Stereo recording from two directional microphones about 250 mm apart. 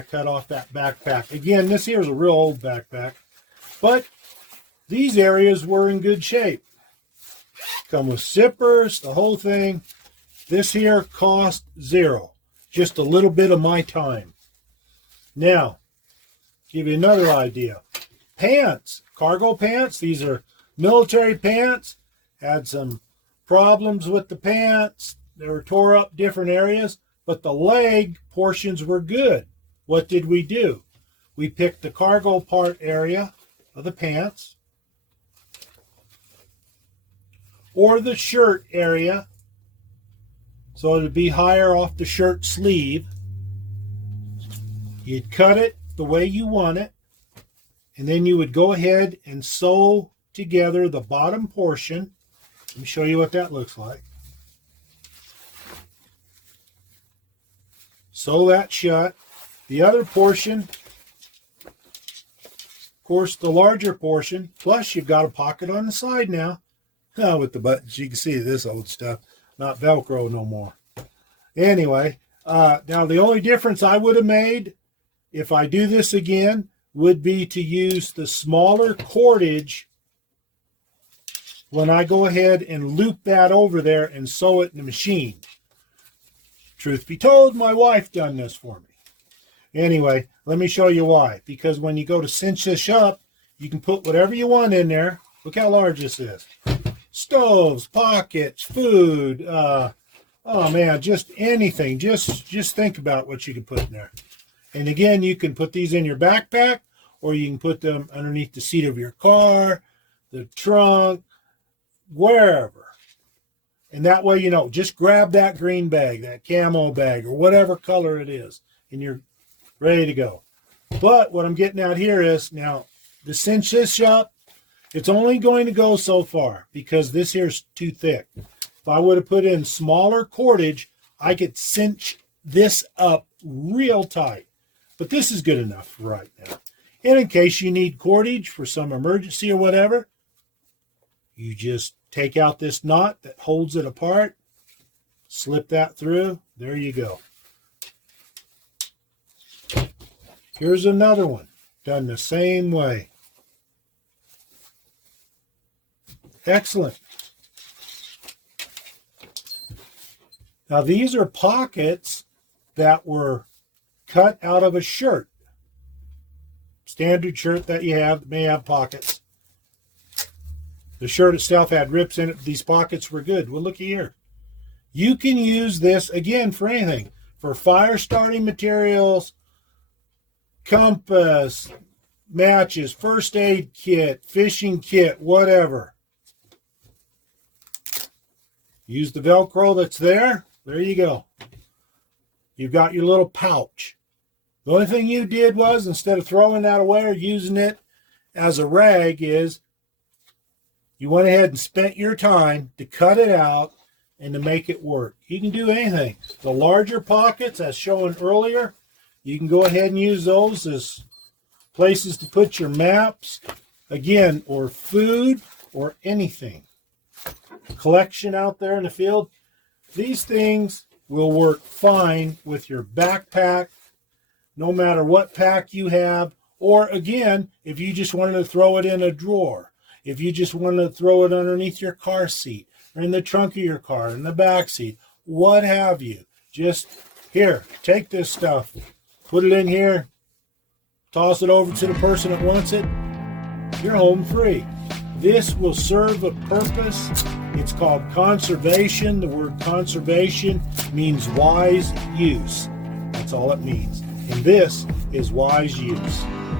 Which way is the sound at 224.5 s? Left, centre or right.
Right.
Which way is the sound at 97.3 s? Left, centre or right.
Right.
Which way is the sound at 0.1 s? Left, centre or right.
Right.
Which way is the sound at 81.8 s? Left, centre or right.
Right.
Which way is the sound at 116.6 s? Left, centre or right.
Right.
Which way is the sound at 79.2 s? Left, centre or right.
Right.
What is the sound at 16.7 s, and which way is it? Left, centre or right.
Speech, right.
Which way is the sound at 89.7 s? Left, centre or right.
Right.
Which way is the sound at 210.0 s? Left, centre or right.
Right.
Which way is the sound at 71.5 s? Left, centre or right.
Right.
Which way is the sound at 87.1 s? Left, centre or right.
Right.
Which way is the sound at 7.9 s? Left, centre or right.
Right.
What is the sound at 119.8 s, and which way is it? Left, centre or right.
Speech, right.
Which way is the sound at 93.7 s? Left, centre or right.
Right.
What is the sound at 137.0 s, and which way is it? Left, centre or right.
Speech, right.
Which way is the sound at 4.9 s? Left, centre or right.
Right.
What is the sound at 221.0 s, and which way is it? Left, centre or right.
Speech, right.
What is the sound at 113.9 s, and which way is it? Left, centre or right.
Speech, right.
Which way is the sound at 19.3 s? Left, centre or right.
Right.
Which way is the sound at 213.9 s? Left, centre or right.
Right.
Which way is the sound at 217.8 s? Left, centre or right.
Right.